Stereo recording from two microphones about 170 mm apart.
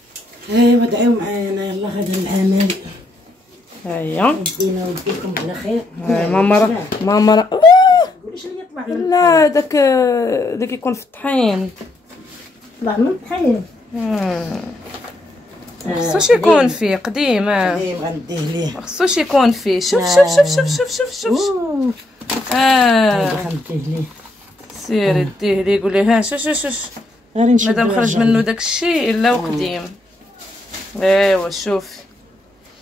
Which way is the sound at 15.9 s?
5° right (ahead or behind).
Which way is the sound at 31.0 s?
Centre (ahead or behind).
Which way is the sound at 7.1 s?
20° left (ahead or behind).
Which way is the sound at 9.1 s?
20° left (ahead or behind).